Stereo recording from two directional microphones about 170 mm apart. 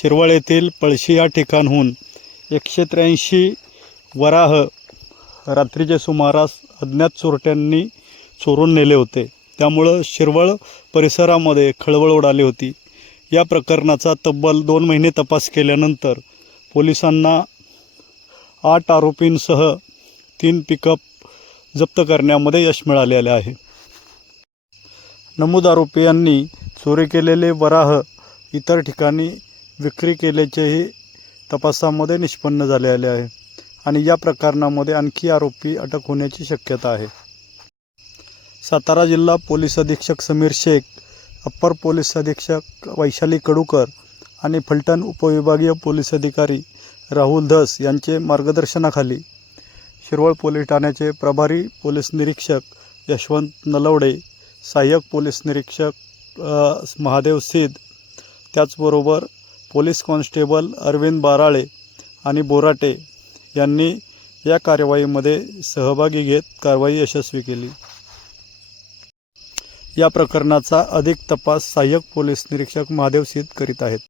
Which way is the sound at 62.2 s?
25° left (ahead or behind).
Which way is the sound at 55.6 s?
25° left (ahead or behind).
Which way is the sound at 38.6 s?
30° left (ahead or behind).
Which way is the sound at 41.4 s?
15° left (ahead or behind).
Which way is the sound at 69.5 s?
30° left (ahead or behind).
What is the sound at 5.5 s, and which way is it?
Speech, 25° left (ahead or behind).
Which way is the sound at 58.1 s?
30° left (ahead or behind).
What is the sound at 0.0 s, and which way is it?
Speech, 45° left (ahead or behind).